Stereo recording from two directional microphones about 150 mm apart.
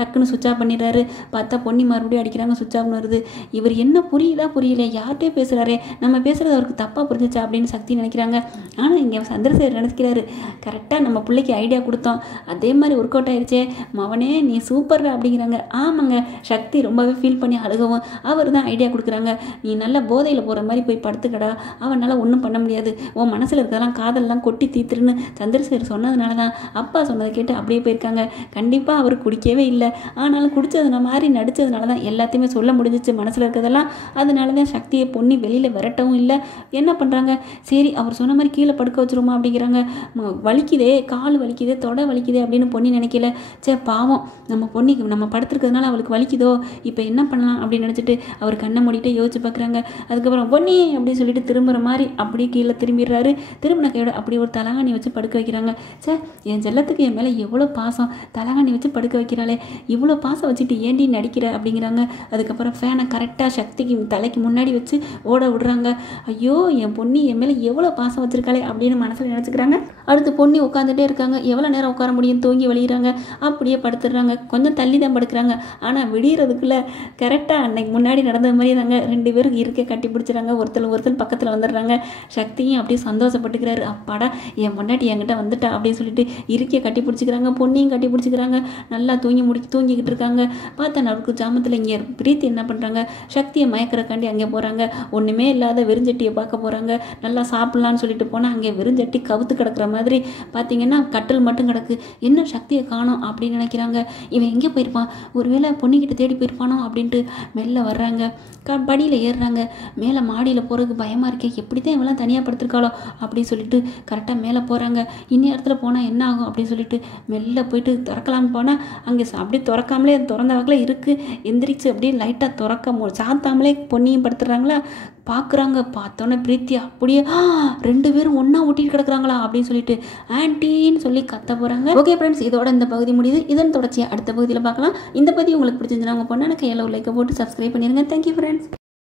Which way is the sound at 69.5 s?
25° left (ahead or behind).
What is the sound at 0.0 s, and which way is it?
A woman's voice, 35° left (ahead or behind).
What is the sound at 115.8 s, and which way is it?
A woman's voice, 45° left (ahead or behind).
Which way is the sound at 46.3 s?
40° left (ahead or behind).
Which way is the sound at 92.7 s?
40° left (ahead or behind).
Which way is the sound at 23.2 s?
45° left (ahead or behind).